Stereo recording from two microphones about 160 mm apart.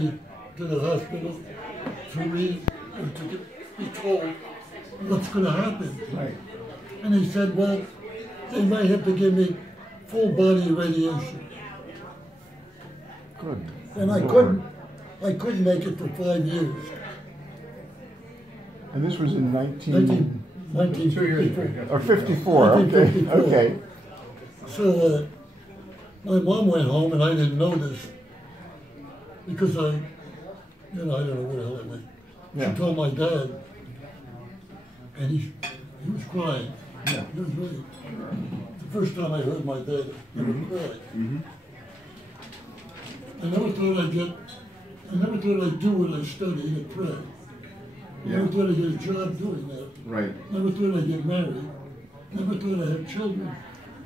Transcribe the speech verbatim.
to the hospital for me to get, be told what's going to happen. Right. And he said, well, they might have to give me full body radiation. Good. And I Lord. couldn't, I couldn't make it for five years. And this was in nineteen... nineteen fifty-four. Or fifty-four, okay, okay. So uh, my mom went home and I didn't know this because I, you know, I don't know where the hell I went. Yeah. She told my dad and he, he was crying. Yeah. He was really, the first time I heard my dad, he mm-hmm. would cry. Mm-hmm. I never thought I'd get, I never thought I'd do what I studied and pray. I yeah. never thought I'd get a job doing that. Right. Never thought I'd get married. Never thought I'd have children.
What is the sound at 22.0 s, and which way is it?
Speech, 30° right (ahead or behind).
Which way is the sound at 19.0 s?
30° right (ahead or behind).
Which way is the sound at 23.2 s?
20° right (ahead or behind).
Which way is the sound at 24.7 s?
Centre (ahead or behind).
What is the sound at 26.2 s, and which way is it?
A man's voice, centre (ahead or behind).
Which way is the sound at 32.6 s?
5° left (ahead or behind).